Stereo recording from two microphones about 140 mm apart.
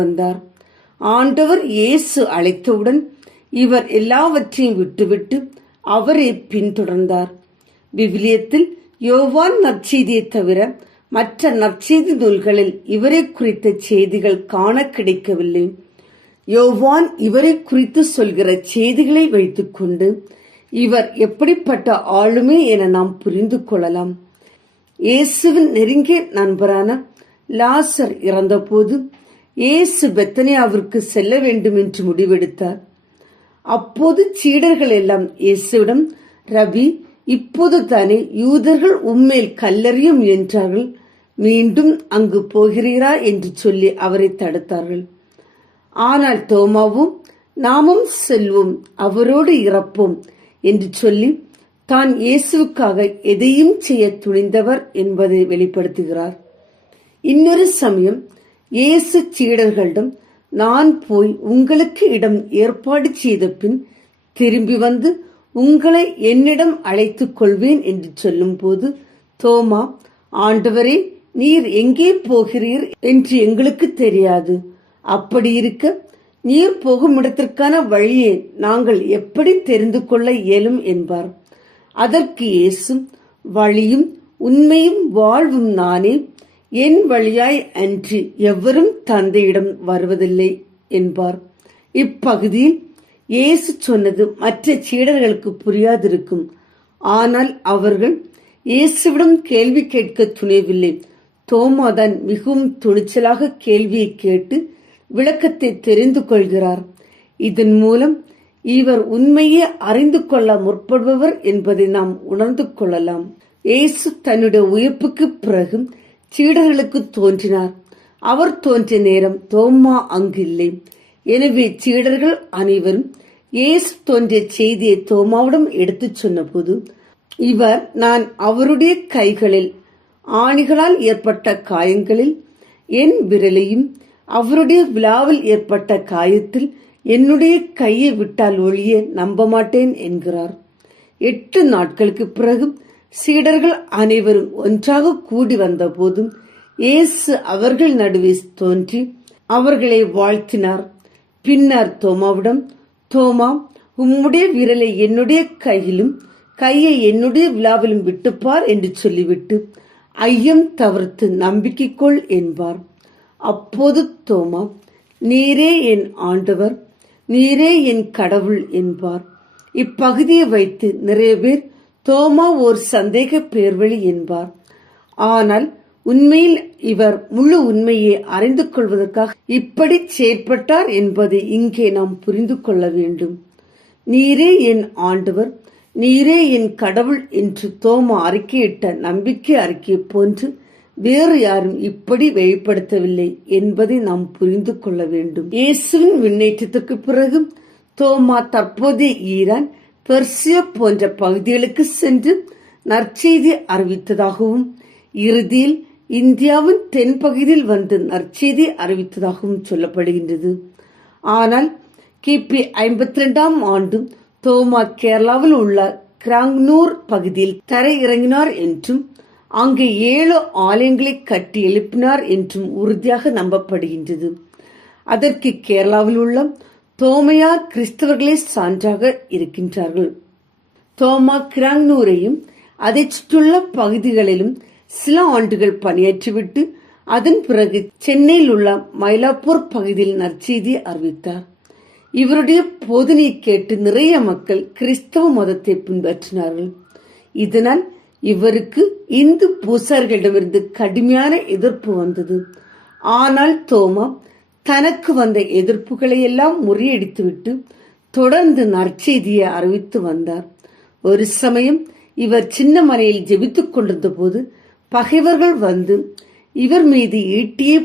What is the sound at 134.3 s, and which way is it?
A woman's voice, 30° right (ahead or behind).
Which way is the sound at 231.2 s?
35° right (ahead or behind).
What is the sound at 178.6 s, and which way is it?
Speech, 30° right (ahead or behind).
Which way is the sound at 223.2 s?
30° right (ahead or behind).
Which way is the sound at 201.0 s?
30° right (ahead or behind).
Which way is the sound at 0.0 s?
35° right (ahead or behind).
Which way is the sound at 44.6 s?
35° right (ahead or behind).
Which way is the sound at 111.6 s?
30° right (ahead or behind).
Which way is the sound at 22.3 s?
35° right (ahead or behind).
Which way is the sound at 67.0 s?
30° right (ahead or behind).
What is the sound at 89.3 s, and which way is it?
Speech, 35° right (ahead or behind).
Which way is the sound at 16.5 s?
25° right (ahead or behind).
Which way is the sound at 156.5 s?
35° right (ahead or behind).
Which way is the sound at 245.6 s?
30° right (ahead or behind).